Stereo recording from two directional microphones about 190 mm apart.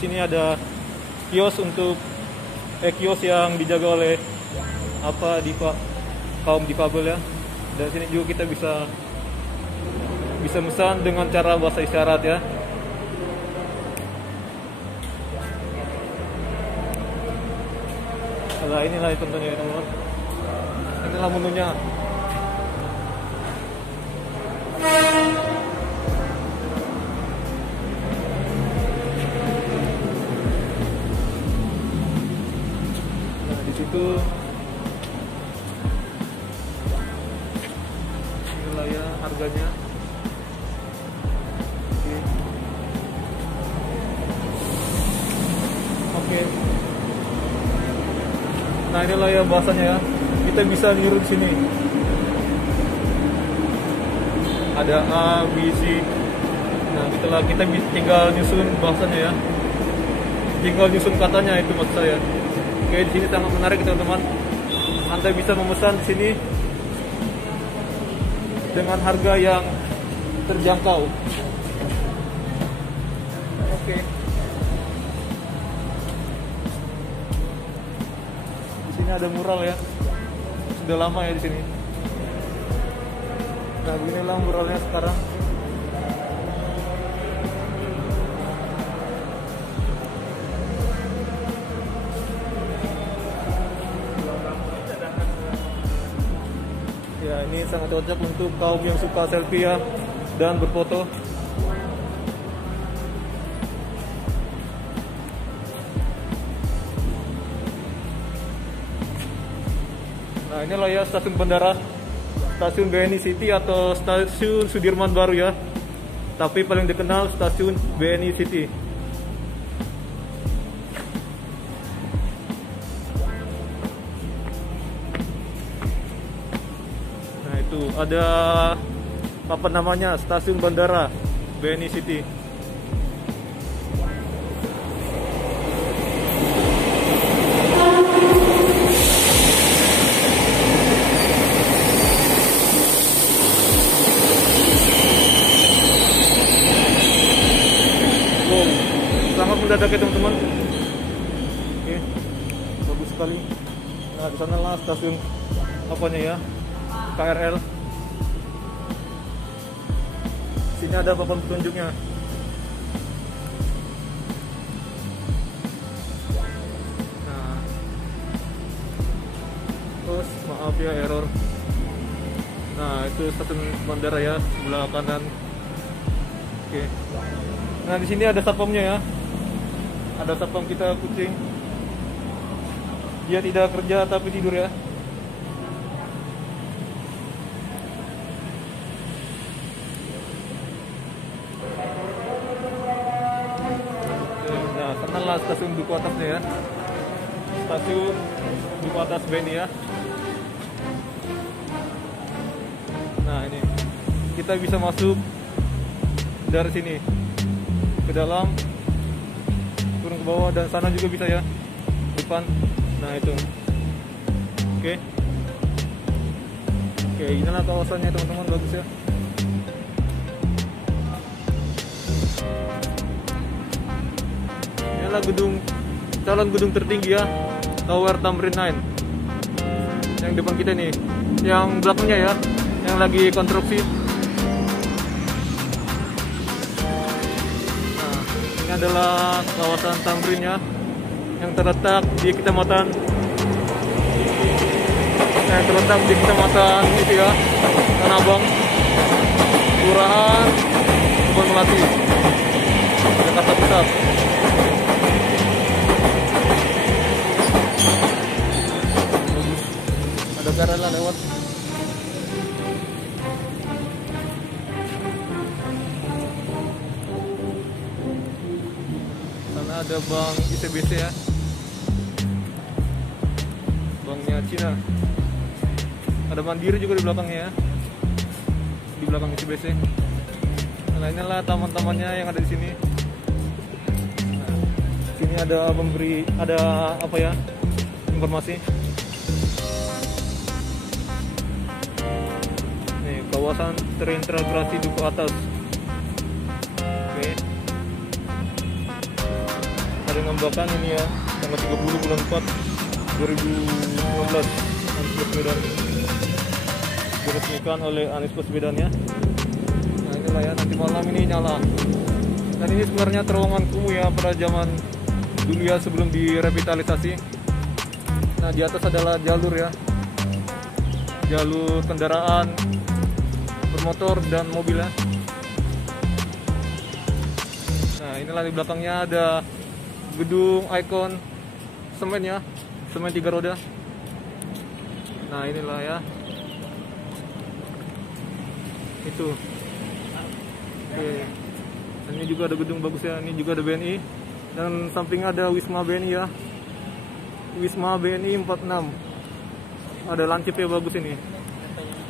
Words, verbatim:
Sini ada kios untuk eh kios yang dijaga oleh apa diva, kaum difabel ya. Dan sini juga kita bisa bisa pesan dengan cara bahasa isyarat ya. Nah inilah tentunya teman-teman. Inilah menunya. Nah di situ inilah ya harganya. Oke. Oke. Nah inilah ya bahasanya ya. Kita bisa niru di sini. Ada A, B, C. Nah setelah kita tinggal nyusun bahasanya ya. Tinggal nyusun katanya itu maksud saya. Oke di sini sangat menarik teman-teman. Anda bisa memesan di sini dengan harga yang terjangkau. Oke. Di sini ada mural ya. Sudah lama ya di sini. Nah, beginilah muralnya sekarang. Ya, ini sangat cocok untuk kaum yang suka selfie ya dan berfoto. Nah inilah ya stasiun bandara, stasiun B N I City atau stasiun Sudirman Baru ya. Tapi paling dikenal stasiun B N I City. Nah itu ada apa namanya stasiun bandara B N I City. Sangat mendadak ya teman-teman. Oke, bagus sekali. Nah di sana lah stasiun apanya ya, K R L. Sini ada papan petunjuknya. Nah, terus maaf ya error. Nah itu stasiun bandara ya sebelah kanan. Oke. Nah di sini ada satpamnya ya. Ada satpam kita kucing. Dia tidak kerja tapi tidur ya. Nah, kenallah stasiun Duku Atas nih ya. Stasiun Duku Atas B ini ya. Nah, ini kita bisa masuk dari sini ke dalam, turun ke bawah, dan sana juga bisa ya, depan. Nah itu, oke, oke, inilah kawasannya teman-teman, bagus ya. Inilah gedung, calon gedung tertinggi ya, Tower Tamrin sembilan. Yang depan kita nih, yang belakangnya ya, yang lagi konstruksi. Nah, ini adalah kawasan Tamrin ya, yang terletak di kecamatan, yang terletak di kecamatan itu ya, Tanah Abang, Kelurahan Kebon Melati, Jakarta Pusat. Ada garan lah lewat. Sana ada bank I C B C ya, banknya Cina. Ada Mandiri juga di belakangnya ya, di belakang I C B C. Nah, inilah taman-tamannya yang ada di sini. Nah, sini ada pemberi, ada apa ya, informasi. Nih, kawasan terintegrasi Duku Atas. Oke. Ada ngembakan ini ya, tanggal tiga puluh bulan empat dua ribu lima belas, Anies Baswedan diresmikan oleh Anies Baswedan ya. Nah inilah ya, nanti malam ini nyala. Dan ini sebenarnya terowongan kumuh ya, pada zaman dulu ya, sebelum direvitalisasi. Nah di atas adalah jalur ya, jalur kendaraan bermotor dan mobil ya. Nah inilah di belakangnya ada gedung ikon semen ya, semen tiga roda. Nah inilah ya, itu. Oke. Dan ini juga ada gedung bagus ya, ini juga ada B N I, dan samping ada Wisma B N I ya, Wisma B N I empat puluh enam. Ada lancip ya, bagus ini.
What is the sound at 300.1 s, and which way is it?
Speech, centre (ahead or behind).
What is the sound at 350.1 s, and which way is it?
Speech, 15° left (ahead or behind).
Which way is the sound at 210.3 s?
15° left (ahead or behind).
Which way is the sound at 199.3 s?
Centre (ahead or behind).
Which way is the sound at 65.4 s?
10° left (ahead or behind).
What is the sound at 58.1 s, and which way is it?
Speech, centre (ahead or behind).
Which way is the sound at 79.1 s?
15° right (ahead or behind).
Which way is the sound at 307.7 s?
Centre (ahead or behind).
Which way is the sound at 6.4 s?
5° right (ahead or behind).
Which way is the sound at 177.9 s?
5° right (ahead or behind).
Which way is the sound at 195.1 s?
5° right (ahead or behind).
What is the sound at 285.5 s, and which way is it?
Music, 15° right (ahead or behind).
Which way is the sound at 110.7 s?
10° right (ahead or behind).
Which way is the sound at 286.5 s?
5° right (ahead or behind).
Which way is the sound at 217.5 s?
15° right (ahead or behind).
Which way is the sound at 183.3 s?
5° right (ahead or behind).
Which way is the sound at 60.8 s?
5° left (ahead or behind).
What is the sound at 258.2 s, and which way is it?
Music, centre (ahead or behind).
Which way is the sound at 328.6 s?
Centre (ahead or behind).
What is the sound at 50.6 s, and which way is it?
Speech, 20° right (ahead or behind).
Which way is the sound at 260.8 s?
Centre (ahead or behind).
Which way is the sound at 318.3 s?
20° right (ahead or behind).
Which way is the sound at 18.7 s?
10° left (ahead or behind).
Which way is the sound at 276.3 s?
5° left (ahead or behind).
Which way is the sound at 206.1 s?
Centre (ahead or behind).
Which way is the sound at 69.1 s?
10° left (ahead or behind).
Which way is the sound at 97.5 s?
15° right (ahead or behind).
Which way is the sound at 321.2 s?
Centre (ahead or behind).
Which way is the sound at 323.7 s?
Centre (ahead or behind).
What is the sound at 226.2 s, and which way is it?
Speech, centre (ahead or behind).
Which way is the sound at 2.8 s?
10° right (ahead or behind).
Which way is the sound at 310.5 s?
Centre (ahead or behind).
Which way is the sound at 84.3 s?
15° left (ahead or behind).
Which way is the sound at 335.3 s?
10° left (ahead or behind).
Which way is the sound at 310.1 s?
15° right (ahead or behind).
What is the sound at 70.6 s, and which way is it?
Speech, 20° right (ahead or behind).